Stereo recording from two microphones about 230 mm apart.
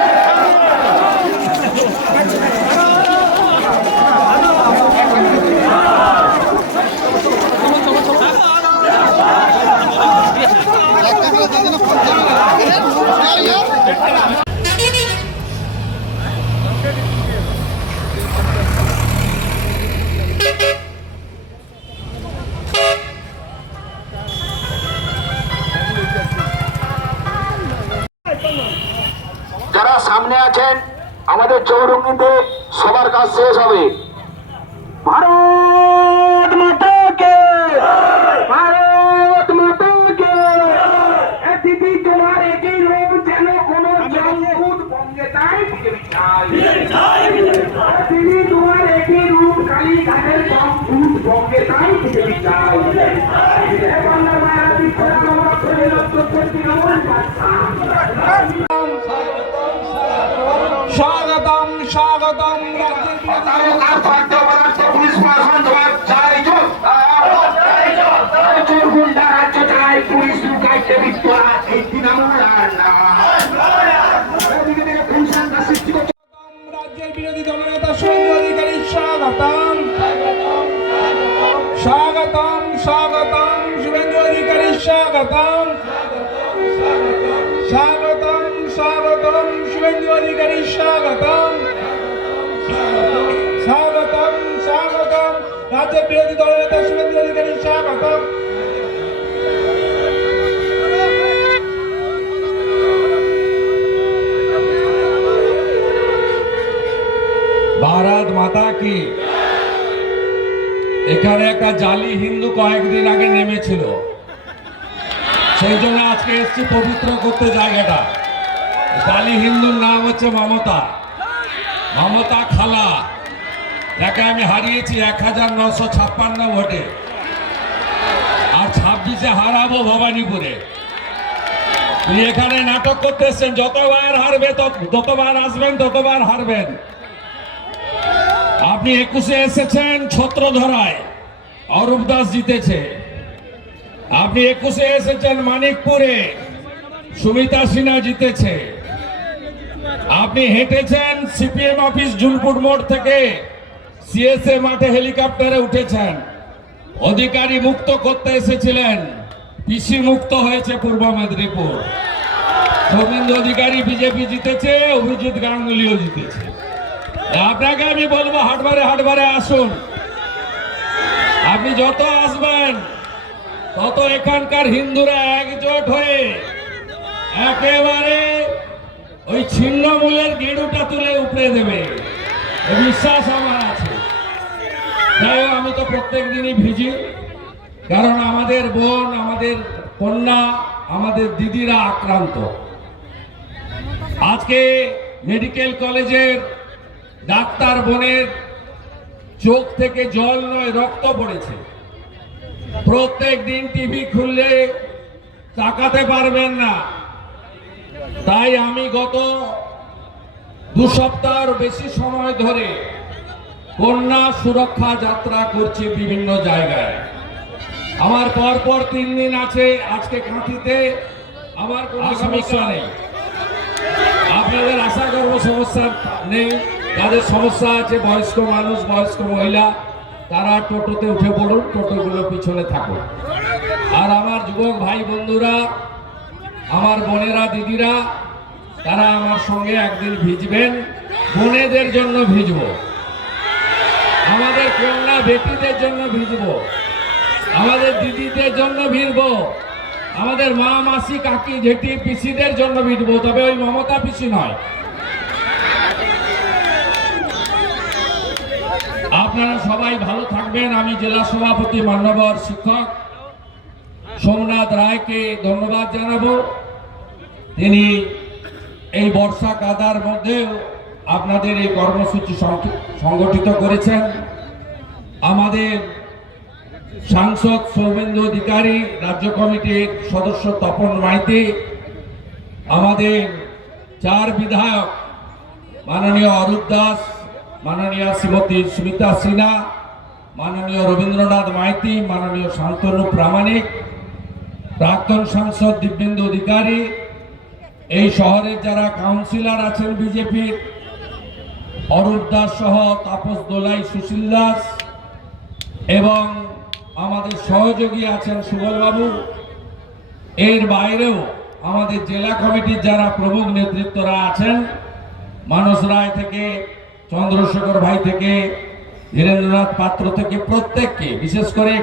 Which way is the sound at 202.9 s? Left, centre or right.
Left.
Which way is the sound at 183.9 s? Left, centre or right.
Right.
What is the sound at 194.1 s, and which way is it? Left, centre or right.
A man's voice, left.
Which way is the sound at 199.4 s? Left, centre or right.
Left.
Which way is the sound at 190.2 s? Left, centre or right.
Left.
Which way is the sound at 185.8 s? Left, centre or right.
Right.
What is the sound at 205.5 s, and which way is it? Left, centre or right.
A man's voice, left.